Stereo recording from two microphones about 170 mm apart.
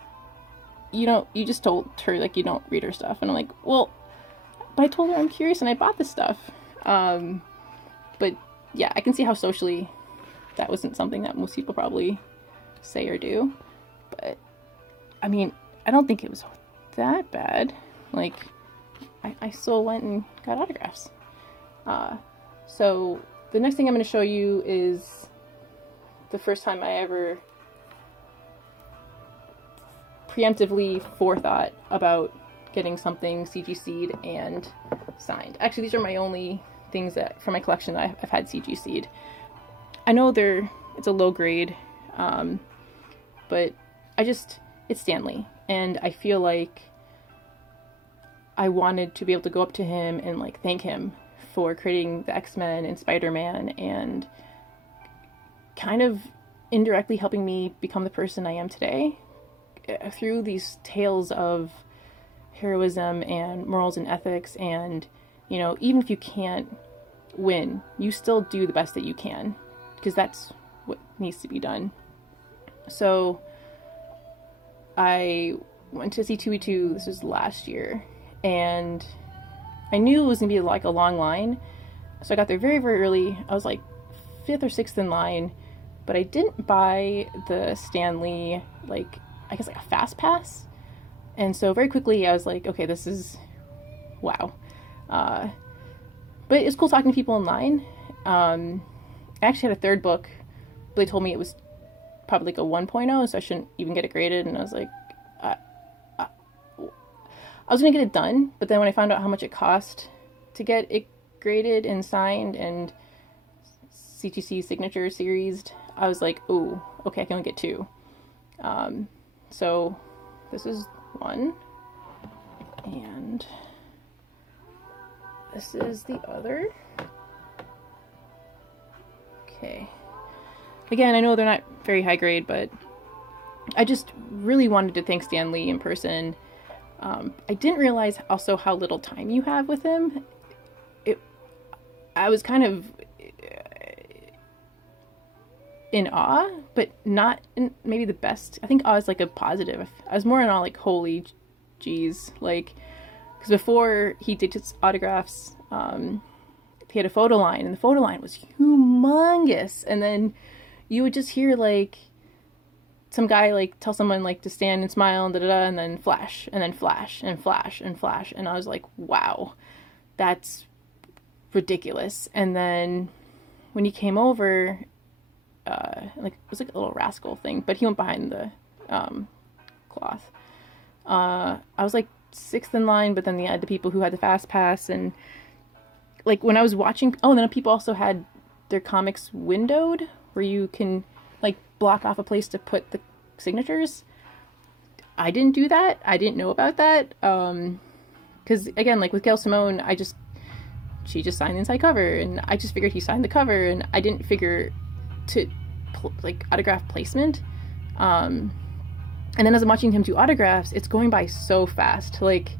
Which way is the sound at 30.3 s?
45° left (ahead or behind).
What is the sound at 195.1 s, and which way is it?
Speech, 50° left (ahead or behind).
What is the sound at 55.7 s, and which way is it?
A woman's voice, 50° left (ahead or behind).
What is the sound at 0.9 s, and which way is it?
Speech, 45° left (ahead or behind).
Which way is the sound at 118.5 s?
50° left (ahead or behind).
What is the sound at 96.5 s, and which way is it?
Speech, 50° left (ahead or behind).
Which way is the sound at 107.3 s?
50° left (ahead or behind).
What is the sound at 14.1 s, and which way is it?
Music, 45° left (ahead or behind).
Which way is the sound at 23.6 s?
50° left (ahead or behind).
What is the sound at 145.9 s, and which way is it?
A woman's voice, 50° left (ahead or behind).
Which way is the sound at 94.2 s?
50° left (ahead or behind).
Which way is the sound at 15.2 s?
45° left (ahead or behind).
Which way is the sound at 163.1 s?
50° left (ahead or behind).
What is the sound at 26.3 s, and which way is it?
Speech, 50° left (ahead or behind).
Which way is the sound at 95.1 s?
50° left (ahead or behind).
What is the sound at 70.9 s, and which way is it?
Speech, 50° left (ahead or behind).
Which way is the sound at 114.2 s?
50° left (ahead or behind).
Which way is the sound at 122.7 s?
45° left (ahead or behind).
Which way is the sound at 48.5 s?
50° left (ahead or behind).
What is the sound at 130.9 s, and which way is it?
Speech, 45° left (ahead or behind).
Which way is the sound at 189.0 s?
45° left (ahead or behind).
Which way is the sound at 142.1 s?
50° left (ahead or behind).